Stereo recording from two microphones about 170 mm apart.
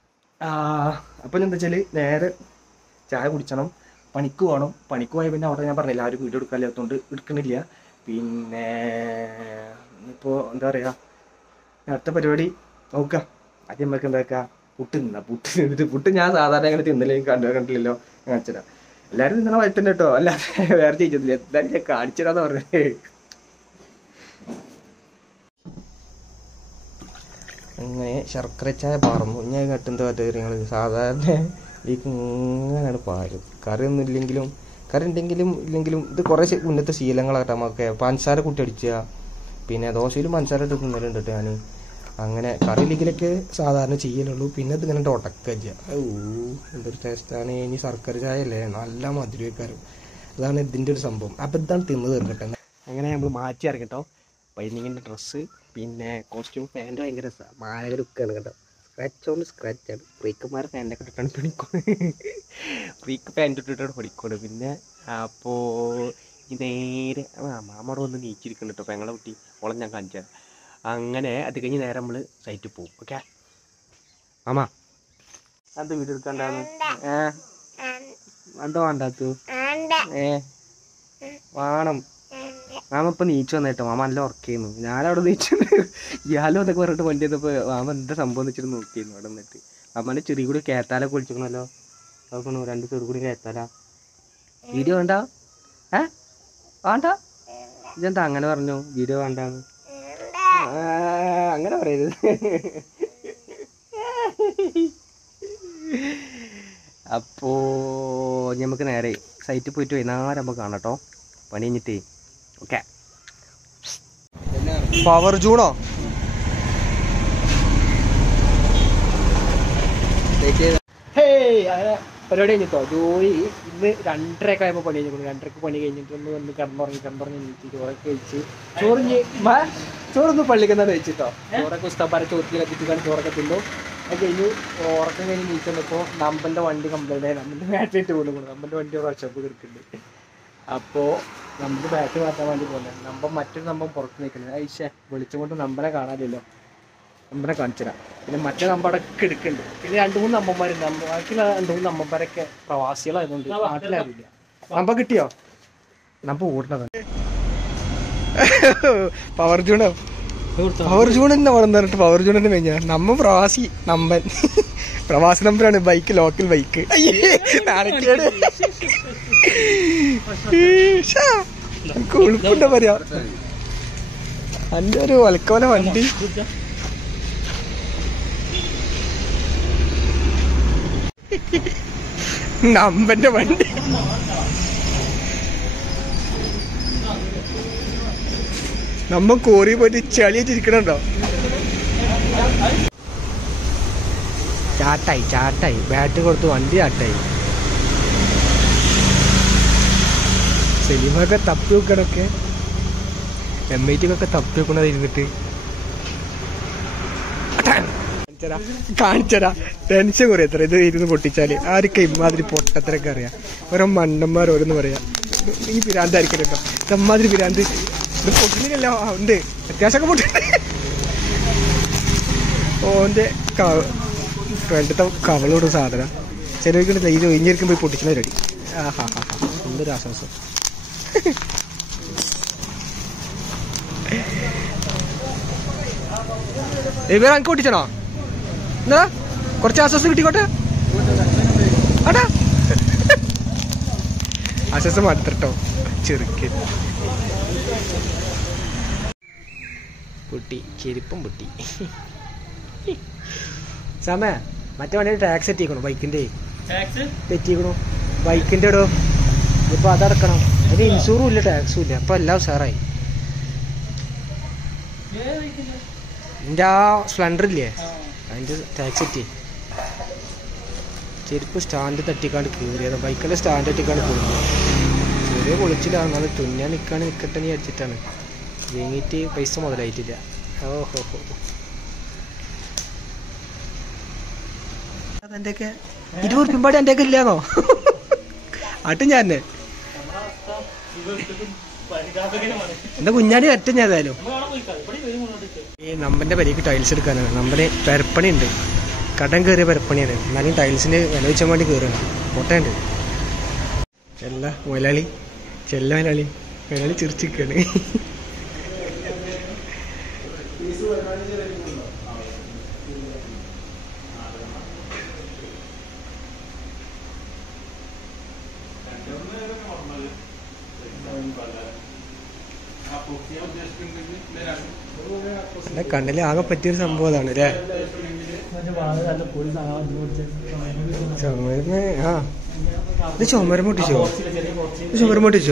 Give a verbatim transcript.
അപ്പം എന്താ വെച്ചാൽ നേരെ ചായ കുടിക്കണം, പണിക്ക് പോകണം. പണിക്ക് പോയാൽ പിന്നെ അവിടെ ഞാൻ പറഞ്ഞില്ല ആരും വീഡിയോ എടുക്കാനില്ലാത്തതുകൊണ്ട് എടുക്കണില്ല. പിന്നെ ഇപ്പോൾ എന്താ പറയുക, അടുത്ത പരിപാടി നോക്കുക. ആദ്യം നമുക്ക് എന്താക്കുക, പുട്ട് തിന്നാം. പുട്ട് തിന്നിട്ട് പുട്ട് ഞാൻ സാധാരണ അങ്ങനെ തിന്നലേക്ക് കണ്ടു കണ്ടില്ലല്ലോ, കാണിച്ചിടാം. എല്ലാവരും തിന്നണ വഴി തന്നെ കേട്ടോ, അല്ലാതെ വേറെ ചെയ്തില്ല. എല്ലാവരും ഞാൻ കാണിച്ചിടാന്ന് പറഞ്ഞേ. അങ്ങനെ ശർക്കര ചായ പാർന്നു. ഞാൻ കെട്ടെന്താ പറ്റുക, നിങ്ങൾ സാധാരണ ഇതിലേക്ക് ഇങ്ങനെയാണ് പാരും. കറി ഒന്നും ഇല്ലെങ്കിലും, കറി ഉണ്ടെങ്കിലും ഇല്ലെങ്കിലും ഇത് കുറേ മുന്നത്തെ ശീലങ്ങളാകട്ടെ നമുക്ക്. പഞ്ചസാര കൂട്ടി അടിക്കുക, പിന്നെ ദോശയിലും പഞ്ചസാര ഇട്ട് തിന്നലുണ്ട് കേട്ടോ ഞാൻ. അങ്ങനെ കറി ഇല്ലെങ്കിലൊക്കെ സാധാരണ ചെയ്യലുള്ളൂ. പിന്നെ ഇത് ഇങ്ങനെ ഉടക്കുക. ഓ എന്തൊരു ടേസ്റ്റാണ്. ഇനി ശർക്കര ചായ അല്ലേ, നല്ല മധുരക്കാരും. അതാണ് ഇതിൻ്റെ ഒരു സംഭവം. അപ്പം ഇതാണ് തിന്ന് തീർക്കട്ടെ. അങ്ങനെ നമ്മൾ മാറ്റി ഇറങ്ങി കേട്ടോ. പൈനിങ്ങിൻ്റെ ഡ്രസ്സ്, പിന്നെ കോസ്റ്റ്യൂം, പാൻറ് ഭയങ്കര രസമാണ്. മാലക ലുക്കാണ് കേട്ടോ. സ്ക്രാച്ച് കൊണ്ട് സ്ക്രാച്ചാണ്. ഫ്രീക്കന്മാരെ പാൻറ്റൊക്കെ ഇട്ടിട്ടാണ് പഠിക്കുന്നത്. ഫ്രീക്ക് പാൻറ് ഇട്ടിട്ടാണ് പഠിക്കുന്നത്. പിന്നെ അപ്പോൾ ഈ നേരെ മാമോടെ വന്ന് നീച്ചിരിക്കുന്നു കേട്ടോ. പെങ്ങളെ കുട്ടി ഓളം ഞാൻ കാണിച്ചത്. അങ്ങനെ അത് കഴിഞ്ഞ് നേരെ നമ്മൾ സൈറ്റിൽ പോകും. ഓക്കെ മാമാ, അത് വീഡിയോ എടുക്കണ്ടാന്ന് ഏ വേണ്ട വേണ്ടാത്തു ഏ വേണം. മാമ ഇപ്പം നീച്ചു വന്നേട്ടോ. മാമ നല്ല ഉറക്കായിരുന്നു. ഞാനവിടെ നീച്ചു ഇയാലും അതൊക്കെ പറഞ്ഞിട്ട് വണ്ടി വന്നപ്പോൾ മാമ എന്താ സംഭവം എന്ന് വെച്ചിട്ട് നോക്കിയിരുന്നു അവിടെ നിന്നിട്ട്. മാമൻ്റെ ചെറിയ കൂടി കയത്താലൊക്കെ വിളിച്ചിരിക്കണല്ലോ. നോക്കണു രണ്ട് ചെറു കൂടി കയത്താല. വീഡിയോ വേണ്ട ഏ വേണ്ട. ഇതെന്താ അങ്ങനെ പറഞ്ഞു, വീഡിയോ വേണ്ടാന്ന്? അങ്ങനെ പറയരുത്. അപ്പോൾ നമുക്ക് നേരെ സൈറ്റിൽ പോയിട്ട് വൈകുന്നേരം നമുക്ക് കാണാം കേട്ടോ, പണി കഴിഞ്ഞിട്ടേ. ഓക്കെ. പവർ ജൂണോ അങ്ങനെ പരിപാടി കഴിഞ്ഞിട്ടോ. ജോലി ഇന്ന് രണ്ടരയൊക്കെ ആയപ്പോൾ പണി കഴിഞ്ഞു. രണ്ടരക്ക് പണി കഴിഞ്ഞിട്ട് ഒന്ന് വന്ന് കിടന്നുറങ്ങി കിടന്നുറങ്ങി എണീച്ച് ചോറൊക്കെ കഴിച്ച് ചോറിഞ്ഞ് ചോറൊന്ന് പള്ളിക്കെന്നാണ് കഴിച്ചിട്ടോ. ചോറൊക്കെ ഉസ്താപ്പാരെ ചോറ്റിൽ എത്തിച്ചിട്ടാണ് ചോറൊക്കെ തിന്നു. അത് കഴിഞ്ഞു ഉറക്കം കഴിഞ്ഞ് നീച്ച് വന്നപ്പോൾ നമ്പൻ്റെ വണ്ടി കംപ്ലൈൻ്റ് ആയി. നമ്മൻ്റെ ബാറ്ററിയിട്ട് കൊണ്ടു നമ്മൻ്റെ വണ്ടി ഒരു വർഷോപ്പ് കിടക്കുന്നുണ്ട്. അപ്പോൾ നമുക്ക് ബാറ്ററി മാറ്റാൻ വേണ്ടി പോകുന്നത്. നമ്പർ മറ്റൊരു നമ്പർ പുറത്ത് നിൽക്കുന്നത്. ഐഷേ വിളിച്ചും കൊണ്ട് നമ്പറെ കാണാനില്ലല്ലോ, നമ്പറെ കാണിച്ചു തരാം. പിന്നെ മറ്റേ നമ്പറൊക്കെ എടുക്കുന്നുണ്ട്. പിന്നെ രണ്ട് മൂന്ന് നമ്പന്മാരുണ്ട്. ബാക്കിയുള്ള രണ്ട് മൂന്ന് നമ്പന്മാരൊക്കെ പ്രവാസികളായതുകൊണ്ട് നാട്ടിലാരില്ല. നമ്പർ കിട്ടിയോ? നമ്പർ ഓടുന്നത് പവർ ജൂണോ പവർ ജൂൺ തന്നെ വേണം പറഞ്ഞിട്ട് പവർ ജൂൺ തന്നെ കഴിഞ്ഞ നമ്മ പ്രവാസി നമ്പൻ. പ്രവാസി നമ്പറാണ് ബൈക്ക്, ലോക്കൽ ബൈക്ക്. നാണക്കേട് എനിക്ക് ഉൾപ്പുണ്ട പറയാ. എൻ്റെ ഒരു ഒലക്കോല വണ്ടി. നമ്പന്റെ വണ്ടി. നമ്മ കോറി പോയിട്ട് ചളിയായിട്ടിരിക്കണുണ്ടോ? ചാട്ടായി ചാട്ടായി ബാറ്റ് കൊടുത്ത് വണ്ടി ചാട്ടായി. സെലിമൊക്കെ തപ്പി വെക്കണൊക്കെ, എം ഐ ടിക്കൊക്കെ തപ്പി വെക്കണത് ഇരുന്നിട്ട്. കാണിച്ചരാ ടെൻഷൻ കുറേ എത്ര ഇത് ഇരുന്ന് പൊട്ടിച്ചാല്. ആർക്കെ ഇമാതിരി പൊട്ടത്തിനൊക്കെ അറിയാം. ഓരോ മണ്ടന്മാർ ഓരോന്ന് പറയാ. ഈ പിരാന്തായിരിക്കും കേട്ടോ, ഇമ്മാതിരി പിരാന്ത്. ഇത് പൊട്ടില്ലല്ലോ, ഉണ്ട് അത്യാവശ്യമൊക്കെ പൊട്ടി. ഓന്റെ വേണ്ടത്തെ കവളോട് സാധനം ചിലവർക്ക് ഇത് ഒഴിഞ്ഞിരിക്കും പോയി പൊട്ടിച്ചാൽ റെഡി. ആ ഹാ ഹാ ഹാ എന്തൊരു ആശ്വാസം. ഇവരെ എനിക്ക് പൊട്ടിച്ചണോ? എന്താ കുറച്ച് ആശ്വാസം കിട്ടിക്കോട്ടെ. ആട്ടാ ആശ്വാസം അടുത്തിട്ടോ ചെറുക്കി പൊട്ടി, ചെരുപ്പം പൊട്ടി. സമയ മറ്റേ വണ്ടി ടാക്സ് എത്തിക്കണോ? ബൈക്കിന്റെ തെറ്റിക്കണോ? ബൈക്കിന്റെ ഇടോ ഇപ്പൊ അതടക്കണം. അതിന് ഇൻഷൂറും ഇല്ല ടാക്സും ഇല്ല. അപ്പൊ എല്ലാം ഉഷാറായി. എന്റെ ആ സ്പ്ലെൻഡർ ഇല്ലേ അതിന്റെ ടാക്സ് എത്തി. ചെരുപ്പ് സ്റ്റാൻഡ് തട്ടിക്കാണ്ട് കീറിയത്. ബൈക്കിന്റെ സ്റ്റാൻഡ് തട്ടിക്കാണ്ട് പൊളിഞ്ഞു. ചെറിയ പൊളിച്ചിലാണ്. അത് തുന്നാൻ നിൽക്കാണ് നിൽക്കട്ടെ വിചാരിച്ചിട്ടാണ്. വേങ്ങിയിട്ട് പൈസ മുതലായിട്ടില്ല. ഓഹോ ഹോ അതെന്തൊക്കെ ഇരുപത് റുപ്യമ്പാടി എൻ്റെ ഒക്കെ ഇല്ലാന്നോ? ആട്ടും ഞാൻ എന്താ കുഞ്ഞാടി അറ്റം ഞാൻ ഏതായാലും. ഈ നമ്പന്റെ പരിക്ക് ടൈൽസ് എടുക്കാനാണ്. നമ്പന് പെരപ്പണി ഉണ്ട്, കടം കയറിയ പെരപ്പണിയാണ്. എന്നാലും ടൈൽസിന് വില വെച്ചാൻ വേണ്ടി കയറുകയാണ്. പൊട്ടയുണ്ട് ചെല്ല മുതലാളി, ചെല്ല മുതലാളി. മുതലാളി ചിരിച്ചിരിക്കുകയാണ്. എന്റെ കണ്ണില് ആകെ പറ്റിയൊരു സംഭവം അതാണ് അല്ലേ? ചുമരുന്ന് ആ ഇത് ചുമരം പൊട്ടിച്ചോ? ചുമരം പൊട്ടിച്ചോ?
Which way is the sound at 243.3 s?
35° left (ahead or behind).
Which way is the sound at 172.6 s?
10° left (ahead or behind).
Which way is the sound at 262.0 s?
5° left (ahead or behind).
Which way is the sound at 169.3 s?
10° left (ahead or behind).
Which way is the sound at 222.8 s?
15° right (ahead or behind).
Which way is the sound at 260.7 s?
25° left (ahead or behind).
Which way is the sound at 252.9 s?
10° left (ahead or behind).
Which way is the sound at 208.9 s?
5° right (ahead or behind).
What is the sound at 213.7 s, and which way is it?
Speech, 10° left (ahead or behind).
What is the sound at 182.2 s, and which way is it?
A man's voice, centre (ahead or behind).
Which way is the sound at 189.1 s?
Centre (ahead or behind).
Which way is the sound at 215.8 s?
Centre (ahead or behind).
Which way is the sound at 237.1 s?
Centre (ahead or behind).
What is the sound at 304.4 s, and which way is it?
Speech, 5° left (ahead or behind).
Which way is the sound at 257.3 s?
15° left (ahead or behind).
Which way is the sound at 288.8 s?
Centre (ahead or behind).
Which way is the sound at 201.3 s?
25° right (ahead or behind).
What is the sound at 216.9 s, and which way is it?
Speech, 15° right (ahead or behind).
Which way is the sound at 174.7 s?
30° left (ahead or behind).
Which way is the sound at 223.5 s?
5° right (ahead or behind).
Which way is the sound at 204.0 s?
15° right (ahead or behind).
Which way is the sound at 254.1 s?
15° left (ahead or behind).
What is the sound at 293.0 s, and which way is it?
Speech, 15° right (ahead or behind).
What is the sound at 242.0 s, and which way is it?
Speech, 5° left (ahead or behind).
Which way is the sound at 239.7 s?
5° left (ahead or behind).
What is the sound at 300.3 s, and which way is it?
Speech, centre (ahead or behind).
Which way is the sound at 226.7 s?
20° left (ahead or behind).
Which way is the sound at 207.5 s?
15° right (ahead or behind).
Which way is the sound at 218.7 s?
5° right (ahead or behind).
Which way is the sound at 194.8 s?
15° right (ahead or behind).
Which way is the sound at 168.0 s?
10° right (ahead or behind).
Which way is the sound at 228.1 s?
Centre (ahead or behind).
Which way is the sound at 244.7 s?
Centre (ahead or behind).